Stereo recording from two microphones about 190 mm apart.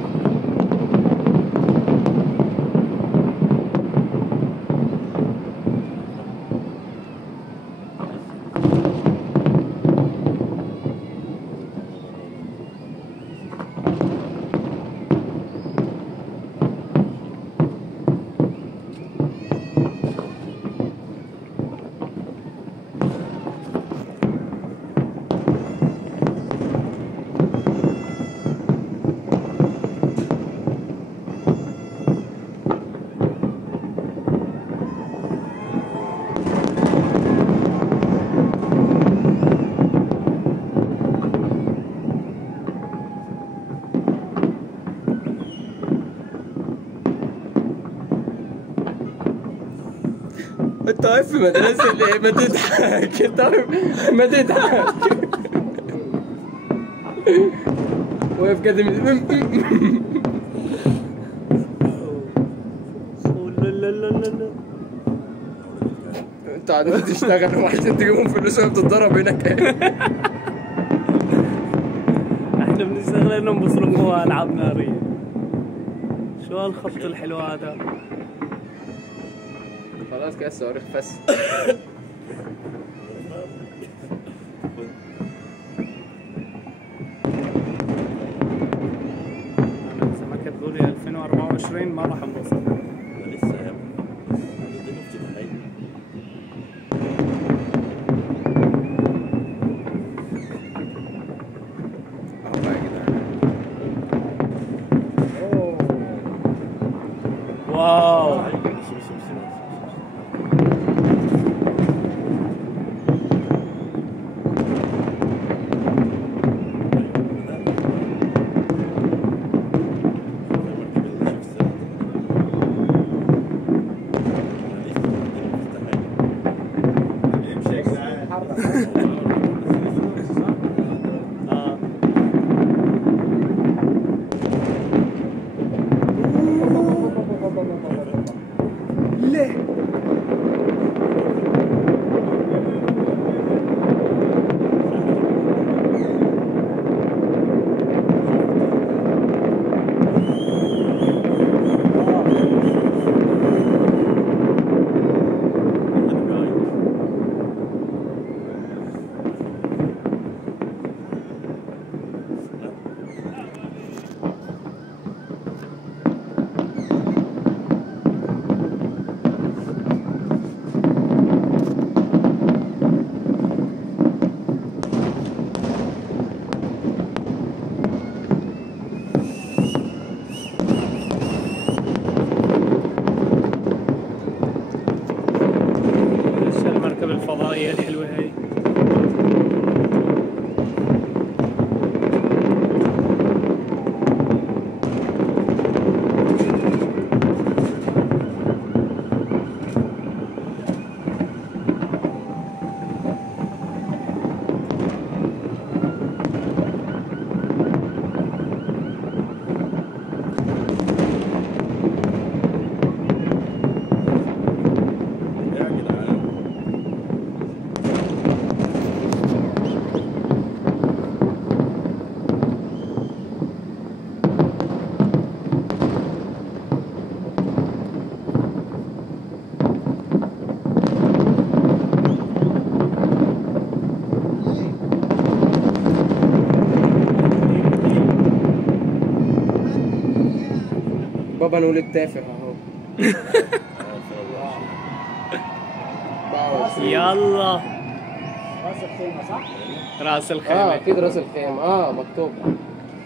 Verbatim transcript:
طيب ما تنزل ما تضحك. طيب ما تضحك. واقف كده لا لا لا لا انتوا قاعدين تشتغلوا عشان تجيبهم فلوس وهي بتتضرب هناك. احنا بنشتغل انهم بيصرفوها العاب ناريه. شو هالخط الحلو هذا؟ خلاص كده الصواريخ فس. انا زي ما كانت تقول لي ألفين وأربعة وعشرين ما راح نوصل. لسه يا واو الفضائية الحلوة هاي. بابا نولد تافه اهو. يلا راس الخيمة صح؟ راس الخيمة اه اكيد راس الخيمة اه مكتوب.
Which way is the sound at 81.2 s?
30° left (ahead or behind).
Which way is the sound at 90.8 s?
15° left (ahead or behind).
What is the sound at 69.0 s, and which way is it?
Speech, 60° right (ahead or behind).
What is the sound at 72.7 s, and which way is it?
Speech, 10° left (ahead or behind).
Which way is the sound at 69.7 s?
5° left (ahead or behind).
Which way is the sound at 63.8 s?
15° right (ahead or behind).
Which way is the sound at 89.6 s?
5° right (ahead or behind).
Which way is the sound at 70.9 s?
15° right (ahead or behind).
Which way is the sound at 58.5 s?
60° right (ahead or behind).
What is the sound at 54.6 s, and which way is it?
Speech, 10° right (ahead or behind).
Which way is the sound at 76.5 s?
10° left (ahead or behind).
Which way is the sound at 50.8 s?
60° right (ahead or behind).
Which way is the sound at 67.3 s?
55° right (ahead or behind).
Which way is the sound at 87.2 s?
20° right (ahead or behind).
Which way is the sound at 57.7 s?
20° right (ahead or behind).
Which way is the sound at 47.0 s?
20° right (ahead or behind).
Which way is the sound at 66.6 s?
55° right (ahead or behind).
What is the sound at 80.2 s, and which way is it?
Speech, 55° right (ahead or behind).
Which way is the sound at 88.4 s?
10° right (ahead or behind).